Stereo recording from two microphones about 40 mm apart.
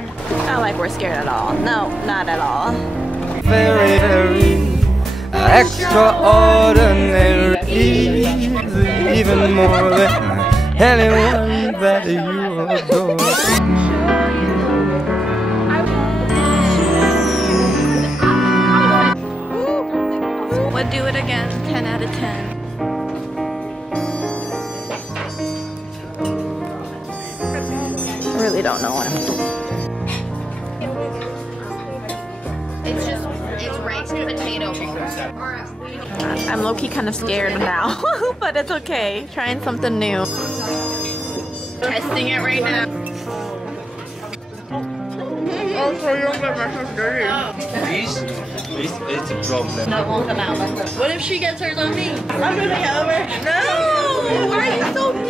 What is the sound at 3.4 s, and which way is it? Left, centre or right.
Music, centre.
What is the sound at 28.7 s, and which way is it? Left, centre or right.
Speech, left.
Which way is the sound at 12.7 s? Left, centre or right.
Centre.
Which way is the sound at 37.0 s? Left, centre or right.
Centre.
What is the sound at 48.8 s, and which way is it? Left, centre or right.
A woman's voice, centre.